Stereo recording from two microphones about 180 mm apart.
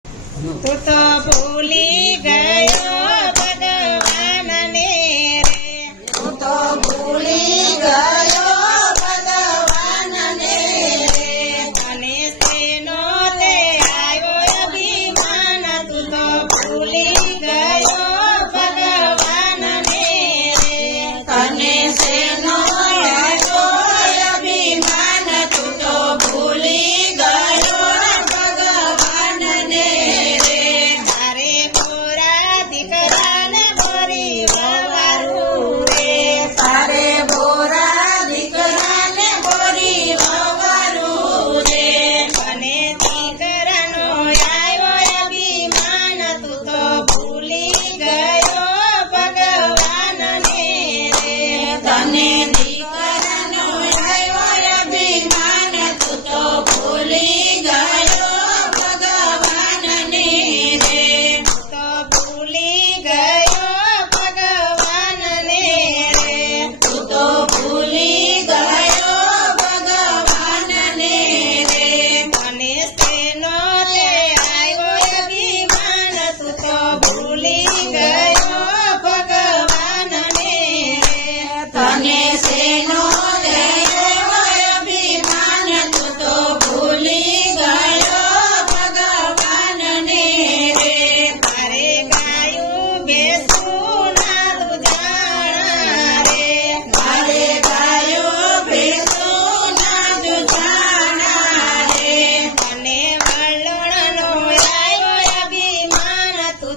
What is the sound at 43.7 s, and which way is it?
Female singing, 50° left (ahead or behind).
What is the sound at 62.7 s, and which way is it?
Child singing, 50° left (ahead or behind).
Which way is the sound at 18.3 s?
50° left (ahead or behind).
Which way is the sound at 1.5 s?
50° left (ahead or behind).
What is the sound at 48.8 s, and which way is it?
Child singing, 50° left (ahead or behind).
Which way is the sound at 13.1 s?
50° left (ahead or behind).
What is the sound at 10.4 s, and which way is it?
Child singing, 20° left (ahead or behind).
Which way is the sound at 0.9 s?
50° left (ahead or behind).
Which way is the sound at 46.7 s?
50° left (ahead or behind).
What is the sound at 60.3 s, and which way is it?
Hands, 35° right (ahead or behind).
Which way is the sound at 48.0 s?
50° left (ahead or behind).